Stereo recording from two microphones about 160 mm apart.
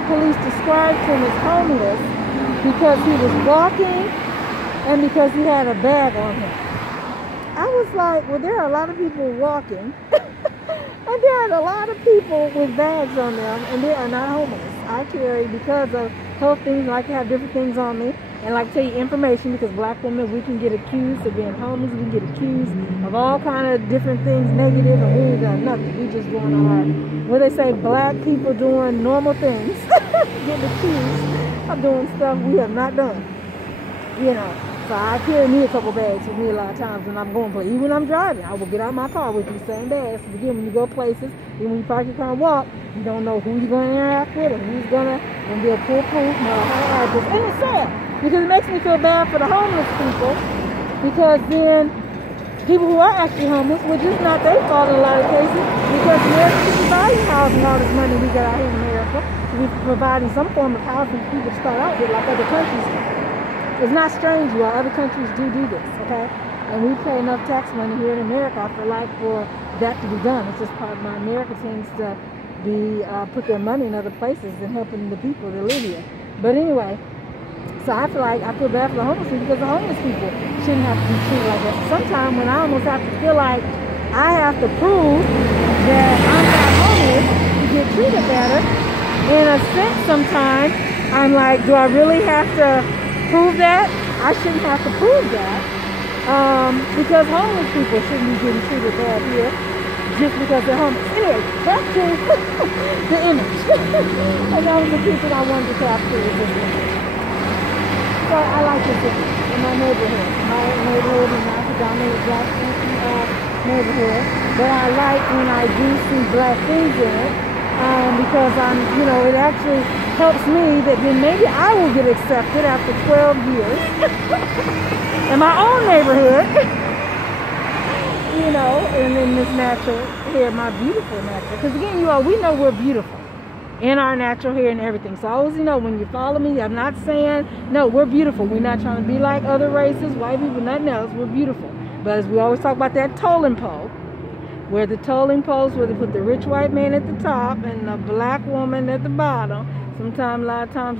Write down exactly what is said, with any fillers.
Police described him as homeless because he was walking and because he had a bag on him. I was like, well, there are a lot of people walking and there are a lot of people with bags on them, and they are not homeless. I carry, because of health things, I like to have different things on me, and I like to tell you information, because black women, we can get accused of being homeless, we can get accused of all kind of different things, negative, and we ain't done nothing. We just doing our, what they say, black people doing normal things, getting accused of doing stuff we have not done, you know. So I carry me a couple bags with me a lot of times when I'm going places. Even when I'm driving, I will get out of my car with the same bags. Because again, when you go places, even when you park your car and walk, you don't know who you're going to interact with or who's going to be a foolproof, no, address. And it's sad, because it makes me feel bad for the homeless people, because then people who are actually homeless, which is not their fault in a lot of cases, because American people value housing, all this money we got out here in America. We're providing some form of housing for people to start out with, like other countries. It's not strange, you all. Other countries do do this, okay? And we pay enough tax money here in America, I feel like, for that to be done. It's just part of my America tends to be uh, put their money in other places than helping the people that live here. But anyway, so I feel like I feel bad for the homeless people, because the homeless people shouldn't have to be treated like that. Sometimes when I almost have to feel like I have to prove that I'm not homeless to get treated better, in a sense sometimes I'm like, do I really have to prove that? I shouldn't have to prove that, um, because homeless people shouldn't be getting treated bad here just because they're homeless. Anyway, back to the image. And that was the piece that I wanted to capture with this image. So I like this image in my neighborhood. My neighborhood is not predominantly black uh, neighborhood, but I like when I do see black things in it, um, because I'm, you know, it actually helps me that then maybe I will get accepted after twelve years in my own neighborhood, you know, and in this natural hair, my beautiful natural. Because again, you all, we know we're beautiful in our natural hair and everything. So always, you know, when you follow me, I'm not saying, no, we're beautiful. We're not trying to be like other races, white people, nothing else. We're beautiful. But as we always talk about that totem pole, where the totem poles, where they put the rich white man at the top and the black woman at the bottom, sometimes, a lot of times,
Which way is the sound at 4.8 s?
25° right (ahead or behind).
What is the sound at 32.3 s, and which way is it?
Speech, 20° right (ahead or behind).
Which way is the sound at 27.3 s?
20° right (ahead or behind).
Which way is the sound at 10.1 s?
20° right (ahead or behind).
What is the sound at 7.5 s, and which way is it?
Speech, 25° right (ahead or behind).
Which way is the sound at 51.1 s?
20° right (ahead or behind).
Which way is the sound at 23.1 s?
10° right (ahead or behind).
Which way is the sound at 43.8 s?
25° right (ahead or behind).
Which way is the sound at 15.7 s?
20° right (ahead or behind).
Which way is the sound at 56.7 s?
35° right (ahead or behind).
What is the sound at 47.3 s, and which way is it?
Speech, 20° right (ahead or behind).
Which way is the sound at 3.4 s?
25° right (ahead or behind).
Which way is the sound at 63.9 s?
20° right (ahead or behind).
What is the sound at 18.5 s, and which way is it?
Speech, 15° right (ahead or behind).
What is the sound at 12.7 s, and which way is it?
Speech, 20° right (ahead or behind).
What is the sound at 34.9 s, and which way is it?
Speech, 20° right (ahead or behind).